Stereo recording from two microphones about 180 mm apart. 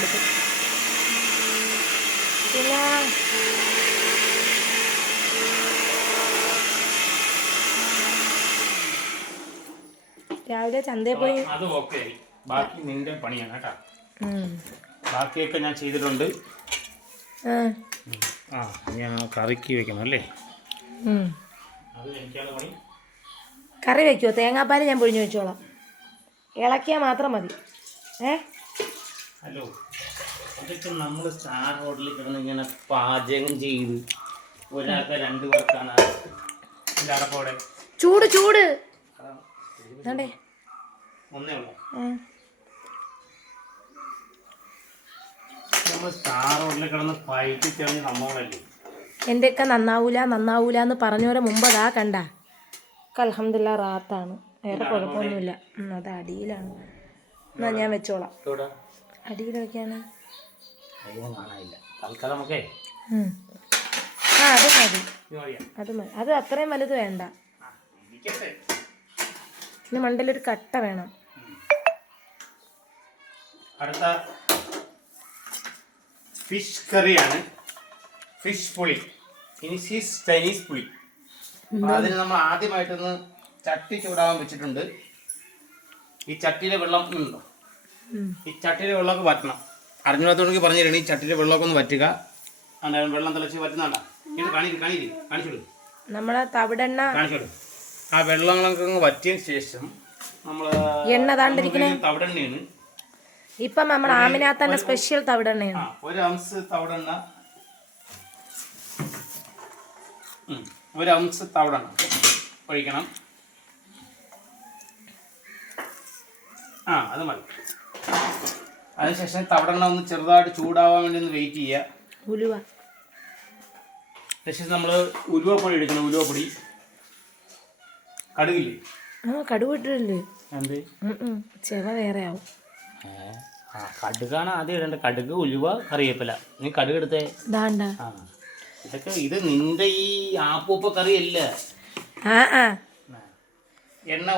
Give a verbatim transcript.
Ito na. രാവിലെ ചന്തയിൽ പോയി അത് ഓക്കെ ബാക്കി നിന്റെ പണിയാണ് കേട്ടോ. ബാക്കിയൊക്കെ ഞാൻ ചെയ്തിട്ടുണ്ട്. ആ ഞാൻ കറിക്ക് വെക്കണം അല്ലേ? അത് എനിക്കാണ് പണി. കറി വെക്കുമോ? തേങ്ങാപ്പാൽ ഞാൻ പൊഴിഞ്ഞു വെച്ചോളാം. ഇളക്കിയാൽ മാത്രം മതി. ഏ ഹലോ, അതൊക്കെ നമ്മൾ സ്റ്റാർ ഹോട്ടലിൽ കിടന്ന് ഇങ്ങനെ പാചകം ചെയ്ത് ഒരാൾക്ക് രണ്ടു പേർക്കാണ് അടപ്പോടെ ചൂട് ചൂട് ഒന്നേ ഉള്ളൂ. നമ്മൾ സ്റ്റാർ ഹോട്ടലിൽ കിടന്ന് ഫൈറ്റ് തെളിഞ്ഞ സംഭവങ്ങളല്ലേ. എന്റെയൊക്കെ നന്നാവൂല നന്നാവൂല എന്ന് പറഞ്ഞവരെ മുമ്പതാ കണ്ട. അൽഹംദുലില്ലാ റാത്താണ്, വേറെ കുഴപ്പമൊന്നുമില്ല. അത് അടിയിലാണ്. എന്നാ ഞാൻ വെച്ചോളാം. അടിയിൽ വെക്കാണ്. ആ അത് മതി, അത് മതി. അത് അത്രയും വലുത് വേണ്ട. പിന്നെ മണ്ടയിലൊരു കട്ട വേണം. അടുത്ത ഫിഷ് കറിയാണ്. ഫിഷ് പുളി, ഇനി ഫിഷ് ചൈനീസ് പുളി. അതിന് നമ്മൾ ആദ്യമായിട്ടൊന്ന് ചട്ടി ചൂടാകാൻ വെച്ചിട്ടുണ്ട്. ഈ ചട്ടിയിലെ വെള്ളം ഉണ്ടോ? ഈ ചട്ടിയിലെ വെള്ളമൊക്കെ വറ്റണം. അറിഞ്ഞാത്തോടൊക്കെ പറഞ്ഞു തരണം. ഈ ചട്ടിയിലെ വെള്ളമൊക്കെ ഒന്ന് വറ്റുക. വെള്ളം തിളച്ച് വറ്റുന്നണ്ട. ഇത് കാണിക്കും കാണിക്കും കാണിച്ചോളൂ. നമ്മളെ തവിടെണ്ണ കാണിച്ചോളൂ. ആ വെള്ളങ്ങളൊക്കെ വറ്റിയതിന് ശേഷം നമ്മൾ എണ്ണ താണ്ടിരിക്കുന്നത് തവിടെണ്ണയാണ്. ഇപ്പം നമ്മുടെ ആമിനാത്തന്നെ സ്പെഷ്യൽ തവിടെണ്ണയാണ്. ഒരു ഔൺസ് തവിടെണ്ണ, ഒരു ഔൺസ് തവിടെണ്ണ ഒഴിക്കണം. ആ അത് മതി. അതിനുശേഷം തവിടെണ്ണ ഒന്ന് ചെറുതായിട്ട് ചൂടാവാൻ വേണ്ടി ഒന്ന് വെയിറ്റ് ചെയ്യുക. ഉലുവ ശേഷം നമ്മൾ ഉലുവപ്പൊടി എടുക്കണം. ഉലുവപ്പൊടി കടുകില്ലേ? ആ കടുക് ഇട്ടില്ലേ? എന്ത് ചെവ വേറെ ആവും. ആ കടുകാണ് ആദ്യം ഇടേണ്ട. കടുക്, ഉലുവ, കറിവേപ്പില. നീ കടുക് എടുത്തേ. ആ ഇതൊക്കെ ഇത് നിന്റെ ഈ ആപ്പൂപ്പ കറിയല്ല. എണ്ണ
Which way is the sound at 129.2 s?
10° left (ahead or behind).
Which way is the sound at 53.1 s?
Centre (ahead or behind).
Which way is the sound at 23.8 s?
15° left (ahead or behind).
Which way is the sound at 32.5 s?
35° right (ahead or behind).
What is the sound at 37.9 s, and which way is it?
Speech, 10° left (ahead or behind).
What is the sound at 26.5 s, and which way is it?
A woman's voice, 5° left (ahead or behind).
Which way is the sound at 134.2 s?
10° left (ahead or behind).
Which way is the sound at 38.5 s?
5° right (ahead or behind).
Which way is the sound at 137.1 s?
10° right (ahead or behind).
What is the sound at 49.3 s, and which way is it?
A woman's voice, 15° left (ahead or behind).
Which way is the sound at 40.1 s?
25° left (ahead or behind).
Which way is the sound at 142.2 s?
5° left (ahead or behind).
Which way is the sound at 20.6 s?
45° left (ahead or behind).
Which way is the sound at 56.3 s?
20° left (ahead or behind).